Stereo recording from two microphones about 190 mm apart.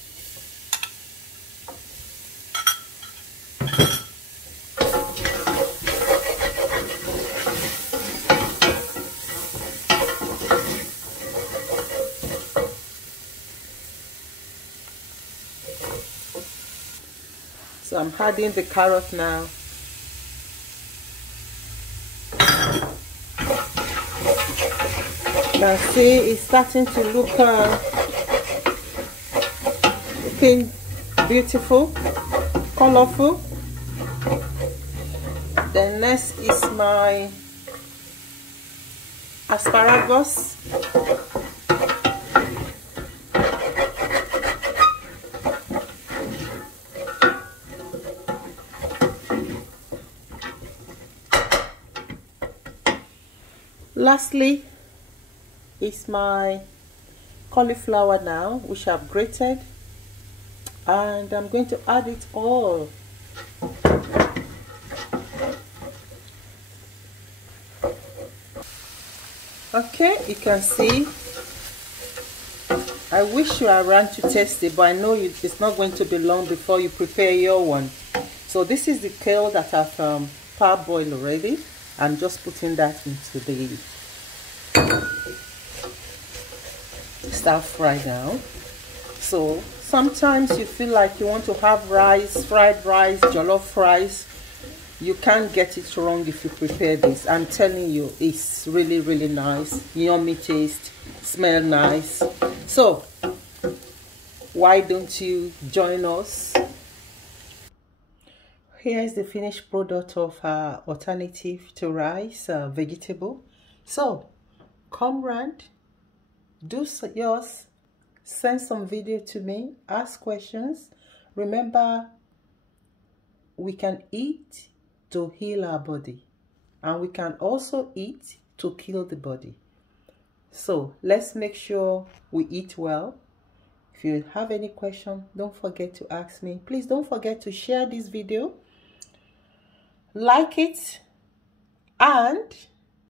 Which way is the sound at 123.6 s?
15° right (ahead or behind).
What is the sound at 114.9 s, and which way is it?
Speech, 10° right (ahead or behind).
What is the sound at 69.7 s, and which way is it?
Stir, 25° right (ahead or behind).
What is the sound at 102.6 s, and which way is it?
Stir, 30° right (ahead or behind).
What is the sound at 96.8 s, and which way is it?
Speech, 20° right (ahead or behind).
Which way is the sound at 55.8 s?
20° right (ahead or behind).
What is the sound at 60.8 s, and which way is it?
Speech, 25° right (ahead or behind).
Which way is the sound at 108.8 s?
5° right (ahead or behind).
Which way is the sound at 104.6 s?
25° right (ahead or behind).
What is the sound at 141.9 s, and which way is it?
Speech, centre (ahead or behind).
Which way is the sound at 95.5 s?
20° right (ahead or behind).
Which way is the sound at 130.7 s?
10° right (ahead or behind).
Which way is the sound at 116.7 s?
5° right (ahead or behind).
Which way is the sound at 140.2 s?
Centre (ahead or behind).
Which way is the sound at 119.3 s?
10° right (ahead or behind).